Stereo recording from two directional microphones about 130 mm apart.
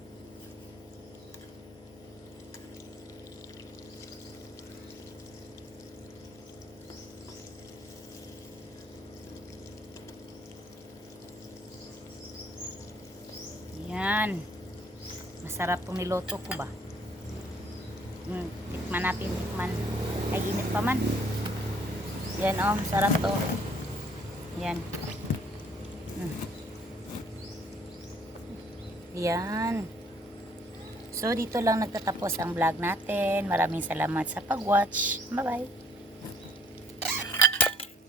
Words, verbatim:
Yan. Masarap pong niloto ko ba? Hmm, tikman natin, tikman. Ay, init pa man. Yan oh, sarap to. Yan. Hmm. Yan. So, dito lang nagtatapos ang vlog natin. Maraming salamat sa pag-watch. Bye-bye.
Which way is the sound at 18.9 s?
15° right (ahead or behind).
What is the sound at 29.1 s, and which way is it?
Speech, 25° right (ahead or behind).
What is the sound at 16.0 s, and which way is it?
Speech, 25° right (ahead or behind).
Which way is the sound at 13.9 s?
10° right (ahead or behind).